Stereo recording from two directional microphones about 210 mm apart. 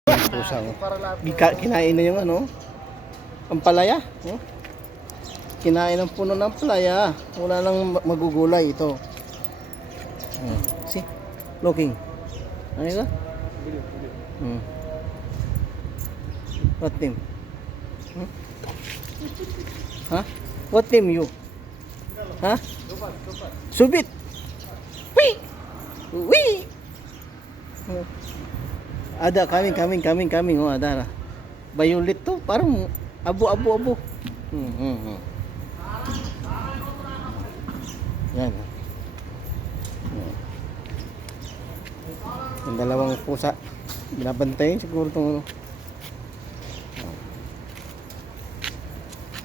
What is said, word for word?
Pusang. Kinain na yung ano, ang palaya. Oh. Kinain ng puno ng palaya. Wala nang magugulay ito. Hmm. See? Looking. Ano ito? Hmm. What name? Hmm? Huh? What name you? Huh? Subit. Wee! Wee! Hmm. Ada, coming, coming, coming, coming. Oh, ada. Violet to. Parang abo, abo, abo. Hmm, hmm, hmm. Yan. Yung dalawang pusa. Binabantayin siguro itong ano.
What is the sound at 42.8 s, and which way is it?
Speech, 10° left (ahead or behind).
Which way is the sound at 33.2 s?
5° left (ahead or behind).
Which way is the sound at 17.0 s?
10° left (ahead or behind).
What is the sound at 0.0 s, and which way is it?
Speech, 15° left (ahead or behind).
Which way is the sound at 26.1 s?
10° left (ahead or behind).